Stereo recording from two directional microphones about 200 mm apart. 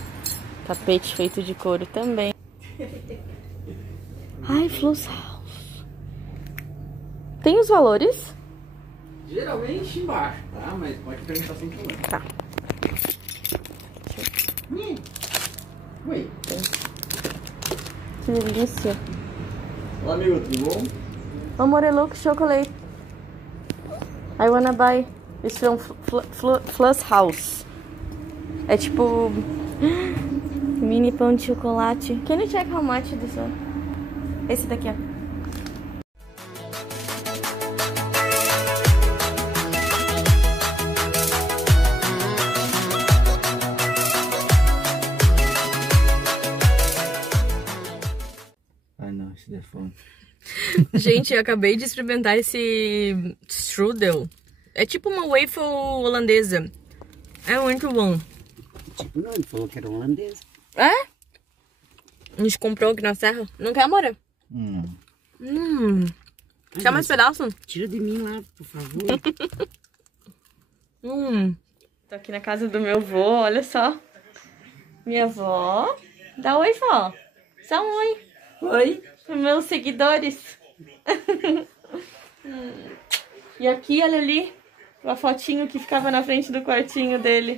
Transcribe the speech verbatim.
Tapete feito de couro também. Ai, Floss House. Tem os valores? Geralmente embaixo, tá? Mas pode perguntar sem problema. Tá. Hum. Oi. Que delícia. Olá, amigo, tudo bom? Amore, look, chocolate. I wanna buy this from Floss House. É tipo mini pão de chocolate. Can you check how much this one? Esse daqui, ó. Ah, não, esse é fome. Gente, eu acabei de experimentar esse strudel. É tipo uma waffle holandesa. É muito bom. Tipo, não, ele falou que era holandesa. É? A gente comprou aqui na serra. Não quer, amor? Hum. Hum. Ai, quer mais pedaço? Tira de mim lá, por favor. hum. Tô aqui na casa do meu avô, olha só. Minha avó. Dá oi, vó. Só um oi. Oi. Para meus seguidores. E aqui, olha ali, a fotinho que ficava na frente do quartinho dele.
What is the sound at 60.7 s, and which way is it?
Speech, 15° left (ahead or behind).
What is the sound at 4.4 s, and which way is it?
A woman's voice, 15° left (ahead or behind).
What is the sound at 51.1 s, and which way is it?
A woman's voice, 5° left (ahead or behind).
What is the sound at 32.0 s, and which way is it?
A woman's voice, 20° left (ahead or behind).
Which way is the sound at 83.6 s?
20° right (ahead or behind).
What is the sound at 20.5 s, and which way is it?
Speech, 40° right (ahead or behind).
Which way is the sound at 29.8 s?
5° left (ahead or behind).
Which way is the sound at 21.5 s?
20° right (ahead or behind).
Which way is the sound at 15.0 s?
5° left (ahead or behind).